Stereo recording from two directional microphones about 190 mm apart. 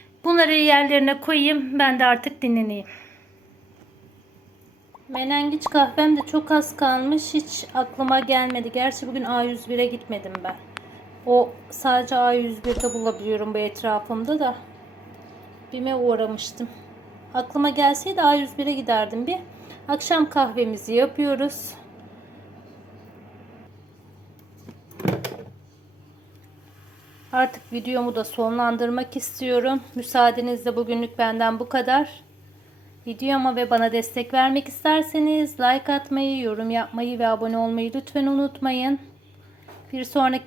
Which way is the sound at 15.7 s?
25° right (ahead or behind).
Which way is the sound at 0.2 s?
10° left (ahead or behind).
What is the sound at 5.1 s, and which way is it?
A woman's voice, 15° right (ahead or behind).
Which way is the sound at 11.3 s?
15° right (ahead or behind).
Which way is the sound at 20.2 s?
10° right (ahead or behind).